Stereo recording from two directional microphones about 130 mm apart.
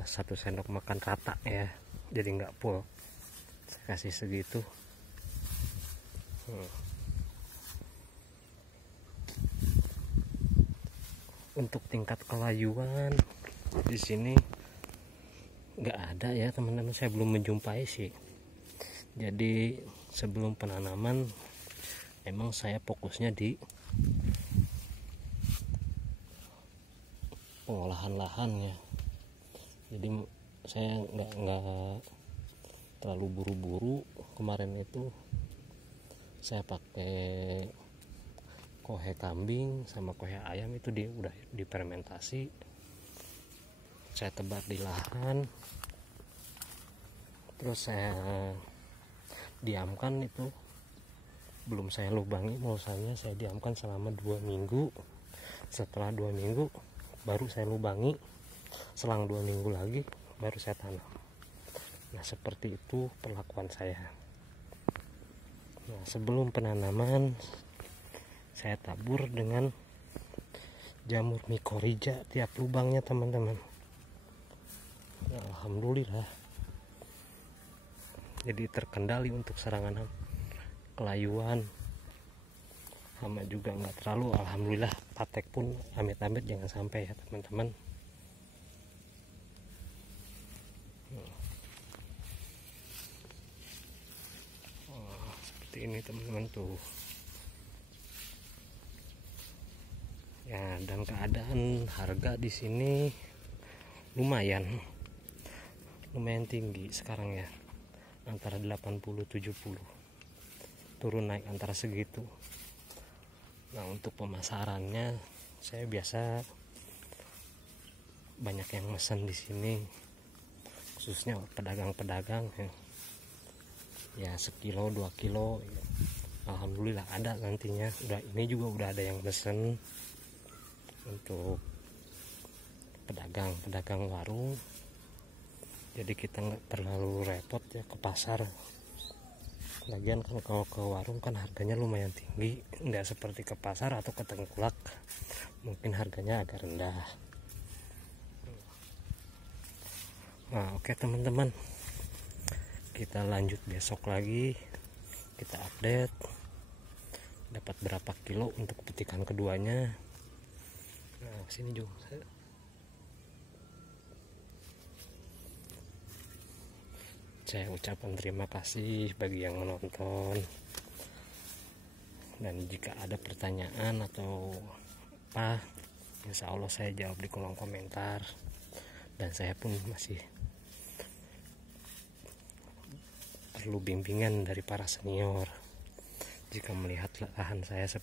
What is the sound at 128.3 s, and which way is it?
Speech, 25° left (ahead or behind).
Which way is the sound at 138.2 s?
30° left (ahead or behind).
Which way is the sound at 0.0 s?
15° left (ahead or behind).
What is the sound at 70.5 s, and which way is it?
Speech, 30° left (ahead or behind).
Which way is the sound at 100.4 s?
15° left (ahead or behind).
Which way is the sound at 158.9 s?
25° left (ahead or behind).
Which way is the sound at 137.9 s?
45° left (ahead or behind).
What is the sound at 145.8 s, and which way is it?
Speech, 25° left (ahead or behind).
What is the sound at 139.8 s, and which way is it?
Speech, 35° left (ahead or behind).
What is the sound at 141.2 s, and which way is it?
Speech, 25° left (ahead or behind).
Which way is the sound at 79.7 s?
10° left (ahead or behind).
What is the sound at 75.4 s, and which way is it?
Speech, 40° left (ahead or behind).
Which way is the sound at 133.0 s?
20° left (ahead or behind).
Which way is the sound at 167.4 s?
35° left (ahead or behind).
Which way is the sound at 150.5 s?
15° left (ahead or behind).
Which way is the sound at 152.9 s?
15° left (ahead or behind).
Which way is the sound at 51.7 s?
25° left (ahead or behind).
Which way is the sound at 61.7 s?
30° left (ahead or behind).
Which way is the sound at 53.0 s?
50° left (ahead or behind).